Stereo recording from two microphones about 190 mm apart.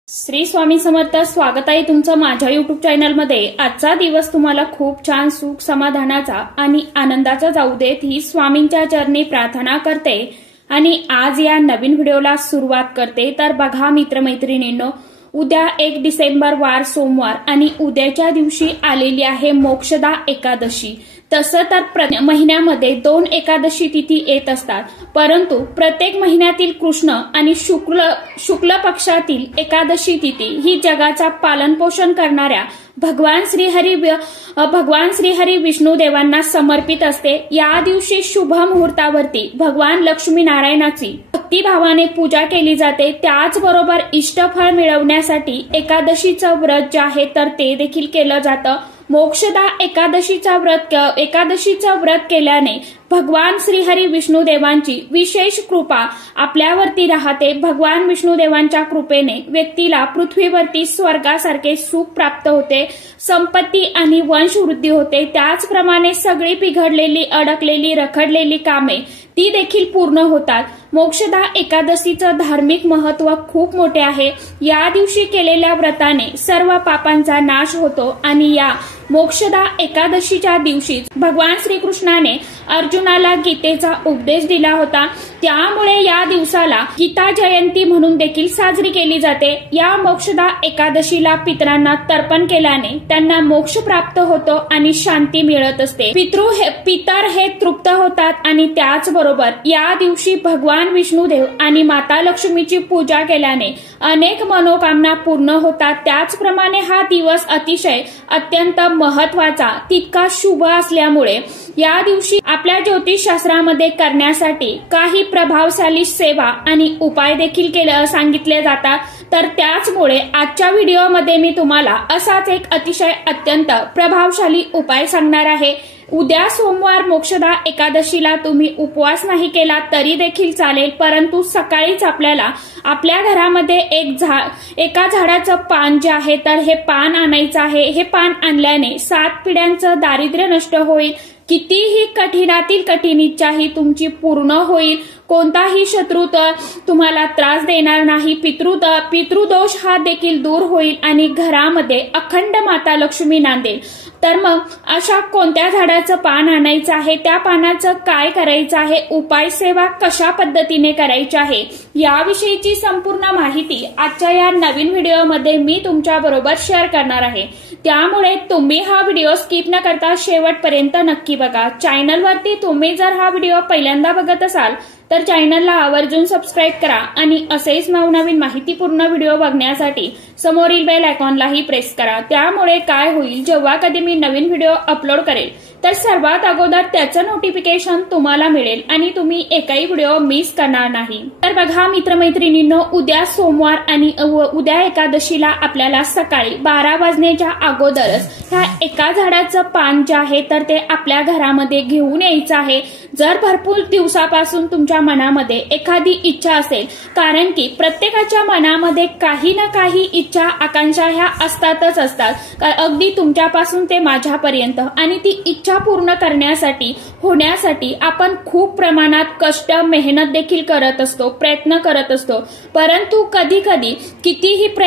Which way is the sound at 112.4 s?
30° right (ahead or behind).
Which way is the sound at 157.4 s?
30° right (ahead or behind).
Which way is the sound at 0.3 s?
30° right (ahead or behind).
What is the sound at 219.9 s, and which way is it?
A woman's voice, 30° right (ahead or behind).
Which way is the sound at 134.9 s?
25° right (ahead or behind).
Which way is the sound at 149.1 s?
35° right (ahead or behind).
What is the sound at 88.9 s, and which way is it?
A woman's voice, 30° right (ahead or behind).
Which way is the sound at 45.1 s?
30° right (ahead or behind).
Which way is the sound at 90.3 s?
30° right (ahead or behind).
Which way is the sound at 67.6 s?
30° right (ahead or behind).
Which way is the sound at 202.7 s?
30° right (ahead or behind).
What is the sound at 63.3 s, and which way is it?
A woman's voice, 30° right (ahead or behind).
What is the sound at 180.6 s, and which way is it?
A woman's voice, 30° right (ahead or behind).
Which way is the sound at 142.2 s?
30° right (ahead or behind).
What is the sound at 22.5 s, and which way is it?
A woman's voice, 30° right (ahead or behind).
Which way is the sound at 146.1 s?
25° right (ahead or behind).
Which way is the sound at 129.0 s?
30° right (ahead or behind).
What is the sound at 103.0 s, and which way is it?
A woman's voice, 30° right (ahead or behind).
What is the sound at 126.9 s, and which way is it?
A woman's voice, 30° right (ahead or behind).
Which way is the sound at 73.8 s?
30° right (ahead or behind).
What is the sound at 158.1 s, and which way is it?
A woman's voice, 30° right (ahead or behind).